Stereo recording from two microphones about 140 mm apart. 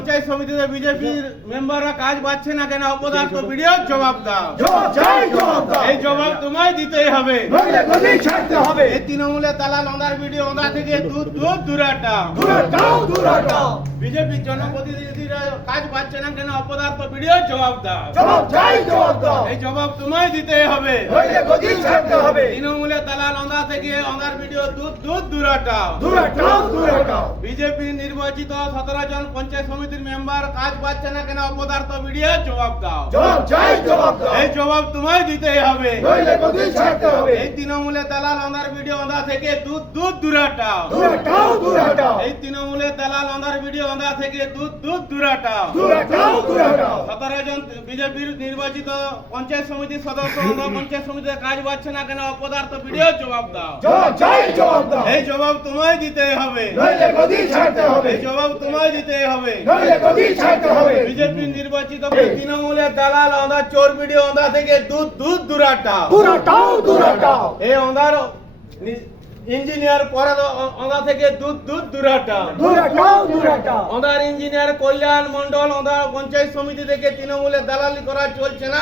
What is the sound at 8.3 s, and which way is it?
Battle cry, centre (ahead or behind).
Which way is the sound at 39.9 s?
10° left (ahead or behind).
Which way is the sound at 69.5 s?
15° left (ahead or behind).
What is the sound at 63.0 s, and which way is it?
A man's voice, 15° left (ahead or behind).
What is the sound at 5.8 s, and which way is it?
A man's voice, 10° left (ahead or behind).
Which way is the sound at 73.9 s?
5° left (ahead or behind).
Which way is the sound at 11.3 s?
10° left (ahead or behind).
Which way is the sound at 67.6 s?
25° left (ahead or behind).